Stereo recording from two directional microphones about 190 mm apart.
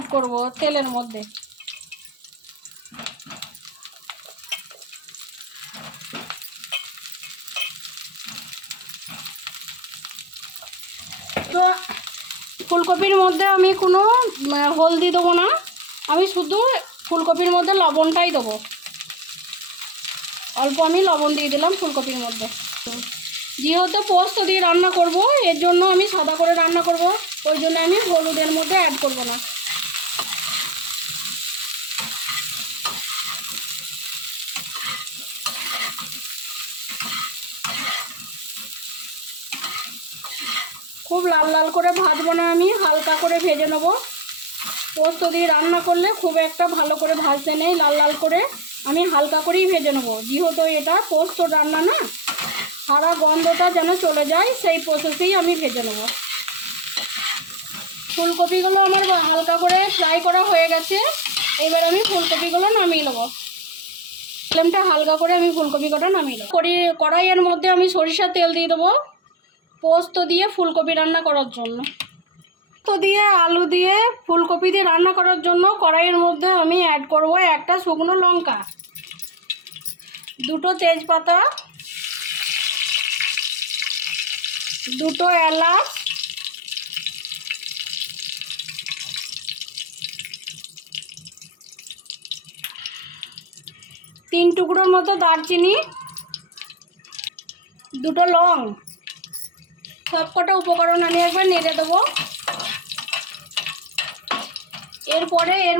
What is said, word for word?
করব তেলের মধ্যে। তো ফুলকপির মধ্যে আমি কোনো হলদি দেবো না, আমি শুধু ফুলকপির মধ্যে লবণটাই দেবো। অল্প আমি লবণ দিয়ে দিলাম ফুলকপির মধ্যে। যেহেতু পোস্ত দিয়ে রান্না করব, এর জন্য আমি সাদা করে রান্না করব, ওই জন্য আমি হলুদের মধ্যে অ্যাড করব না। খুব লাল লাল করে ভাজবো না, আমি হালকা করে ভেজে নেব। পোস্ত দিয়ে রান্না করলে খুব একটা ভালো করে ভাজতে নেই, লাল লাল করে আমি হালকা করেই ভেজে নেব। যেহেতু এটা পোস্ত রান্না না, সারা গন্ধটা যেন চলে যায় সেই প্রসেসেই আমি ভেজে নেব। ফুলকপিগুলো আমার হালকা করে ফ্রাই করা হয়ে গেছে, এবার আমি ফুলকপিগুলো নামিয়ে নেব। ফ্লেমটা হালকা করে আমি ফুলকপিটা নামিয়ে নেব। কড়াইয়ের মধ্যে আমি সরিষার তেল দিয়ে দেবো পোস্ত দিয়ে ফুলকপি রান্না করার জন্য। তো দিয়ে আলু দিয়ে ফুলকপি দিয়ে রান্না করার জন্য কড়াইয়ের মধ্যে আমি অ্যাড করব একটা শুকনো লঙ্কা, দুটো তেজপাতা, দুটো এলাচ, তিন টুকরোর মতো দারচিনি, দুটো লং, সবকটা উপকরণ আমি একবার নেড়ে দেবো। এরপরে এর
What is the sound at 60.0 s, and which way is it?
Stir, 50° right (ahead or behind).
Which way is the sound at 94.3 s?
40° right (ahead or behind).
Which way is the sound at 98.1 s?
45° right (ahead or behind).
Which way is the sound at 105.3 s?
25° right (ahead or behind).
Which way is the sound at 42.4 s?
60° right (ahead or behind).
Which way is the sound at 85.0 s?
40° right (ahead or behind).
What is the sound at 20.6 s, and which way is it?
Speech, 35° right (ahead or behind).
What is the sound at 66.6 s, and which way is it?
A woman's voice, 60° right (ahead or behind).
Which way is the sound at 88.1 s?
15° right (ahead or behind).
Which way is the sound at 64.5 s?
45° right (ahead or behind).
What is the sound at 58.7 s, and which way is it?
Speech, 40° right (ahead or behind).